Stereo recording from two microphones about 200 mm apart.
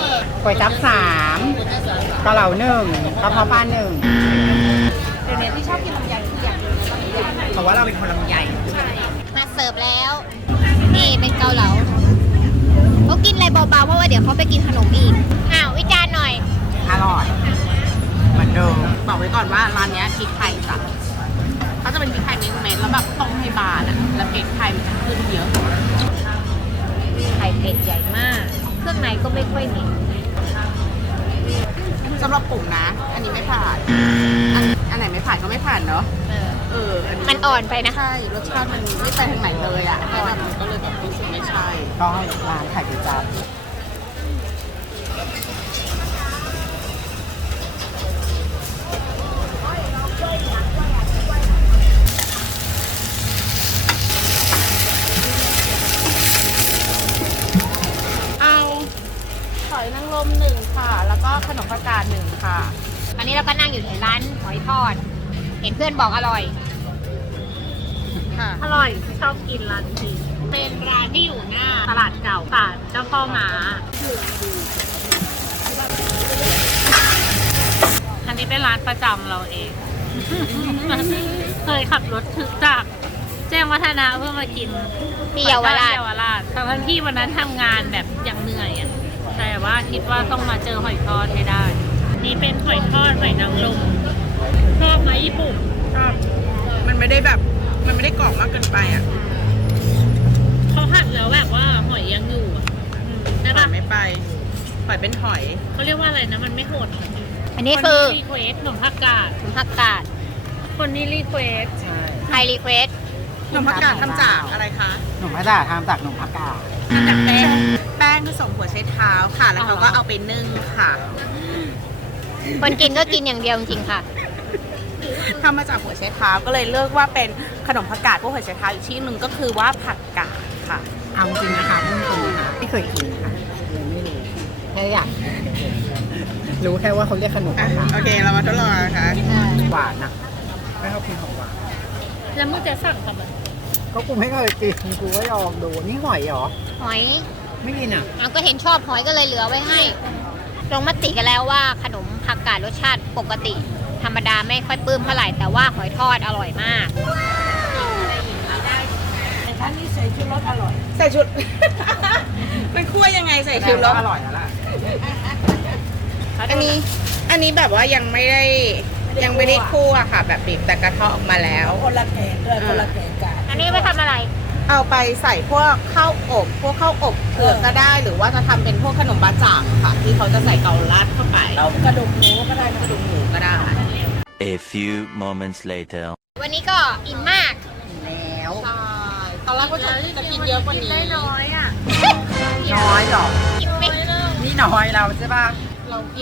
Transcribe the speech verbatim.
ก๋วยจั๊บสามเกาเหลาหนึ่งกระเพาะปลาหนึ่งเดี๋ยวนี้ที่ชอบกินลำไยทุกอย่างเพราะว่าเราเป็นคนลำไยมาเสิร์ฟแล้วนี่เป็นเกาเหลาเขากินอะไรเบาๆเพราะว่าเดี๋ยวเขาไปกินขนมอีกอ้าววิจารณ์หน่อยอร่อยเหมือนเดิมบอกไว้ก่อนว่าร้านนี้พริกไทยจ้ะเขาจะเป็นพริกไทยเม็ดๆแล้วแบบต้มให้บานอ่ะแล้วพริกไทยมันจะขึ้นเยอะไข่เป็ดใหญ่มากเครื่องในก็ไม่ค่อยเหนียวสำหรับผมนะอันนี้ไม่ผ่านอันอันไหนไม่ผ่านก็ไม่ผ่านเนาะเออเออมันอ่อนไปนะใช่รสชาติมันไม่ไปทางไหนเลยอ่ะแต่แบบมันก็เลยแบบรู้สึกไม่ใช่ก็ให้ร้านไข่ก๋วยจั๊บหอยนางรมหนึ่งค่ะแล้วก็ขนมผักกาดหนึ่งค่ะอันนี้เราก็นั่งอยู่ในร้านหอยทอดเห็นเพื่อนบอกอร่อยค่ะอร่อยชอบกินร้านนี้เป็นร้านที่อยู่หน้าตลาดเก่าตลาดเจ้าพ่อหมาอันนี้เป็นร้านประจำเราเองเคยขับรถถึงจากแจ้งวัฒนะเพื่อมากินที่เยาวราชทั้งที่วันนั้นทำงานแบบยังเหนื่อยอ่ะแต่ว่าคิดว่าต้องมาเจอหอยทอดให้ได้นี่เป็นหอยทอดหอยนางรมชอบไหมญี่ปุ่นชอบมันไม่ได้แบบมันไม่ได้กรอบมากเกินไปอ่ะเขาหั่นแล้วแบบว่าหอยยังอยู่อ่ะได้ปะไม่ไปหอยเป็นหอยเขาเรียกว่าอะไรนะมันไม่โหดอันนี้คือรีเควสขนมผักกาดขนมผักกาดคนนี้รีเควสใครรีเควสขนมผักกาดทำจากอะไรคะขนมผักกาดทำจากขนมผักกาดทำจากแป้งแป้งผสมหัวไชเท้าค่ะแล้วเขาก็เอาไปนึ่งค่ะคนกินก็กินอย่างเดียวจริงๆค่ะทำมาจากหัวไชเท้าก็เลยเลือกว่าเป็นขนมผักกาดพวกหัวไชเท้าอีกที่หนึ่งก็คือว่าผักกาดค่ะเอาจริงนะคะไม่เคยนะคะไม่เคยกินค่ะเลยไม่รู้แค่อยากรู้แค่ว่าเขาเรียกขนมผักกาดโอเคเรามาทดลองนะคะหวานนะไม่ชอบกินของหวานแล้วมึงจะสั่งทำไมก็กูไม่เคยกินกูก็ยอมดูนี่หอยเหรอหอยไม่กินอ่ะเราก็เห็นชอบหอยก็เลยเหลือไว้ให้ลงมติกันแล้วว่าขนมผักกาดรสชาติปกติธรรมดาไม่ค่อยปลื้มเท่าไหร่แต่ว่าหอยทอดอร่อยมากแต่ท่านนี่ใส่ชูรสอร่อยใส่ชุดเป็นคั่วยังไงใส่ชูรสอร่อยแล้วล่ะอันนี้อันนี้แบบว่ายังไม่ได้ยังไม่ได้คั่วค่ะแบบบีบแต่กระเทาะออกมาแล้วคนละแกงด้วยคนละแกงกันอันนี้ไปทำอะไรเอาไปใส่พวกข้าวอบพวกข้าวอบเผือกก็ได้หรือว่าจะทำเป็นพวกขนมบาจ่างค่ะที่เขาจะใส่เกาลัดเข้าไปเรากระดูกหมูก็ได้กระดูกหมูก็ได้ A few moments later วันนี้ก็อิ่มมากแล้วใช่ตอนแรกว่าจะจะกินเยอะกว่านี้ได้น้อยอ่ะน้อยหรอนี่น้อยเราใช่ป่ะเรา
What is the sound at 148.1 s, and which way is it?
Speech, 25° left (ahead or behind).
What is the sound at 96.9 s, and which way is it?
Speech, 55° right (ahead or behind).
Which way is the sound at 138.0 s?
60° right (ahead or behind).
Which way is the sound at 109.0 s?
25° left (ahead or behind).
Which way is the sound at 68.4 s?
5° left (ahead or behind).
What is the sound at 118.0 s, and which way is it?
A woman's voice, 60° right (ahead or behind).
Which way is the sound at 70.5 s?
25° left (ahead or behind).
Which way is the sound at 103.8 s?
60° right (ahead or behind).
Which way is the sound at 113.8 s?
60° right (ahead or behind).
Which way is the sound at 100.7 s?
40° left (ahead or behind).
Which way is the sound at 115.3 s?
5° left (ahead or behind).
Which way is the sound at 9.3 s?
15° left (ahead or behind).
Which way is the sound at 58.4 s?
55° right (ahead or behind).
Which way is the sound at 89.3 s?
Centre (ahead or behind).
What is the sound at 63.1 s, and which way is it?
Music, 5° left (ahead or behind).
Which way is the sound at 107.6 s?
5° left (ahead or behind).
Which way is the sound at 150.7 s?
5° left (ahead or behind).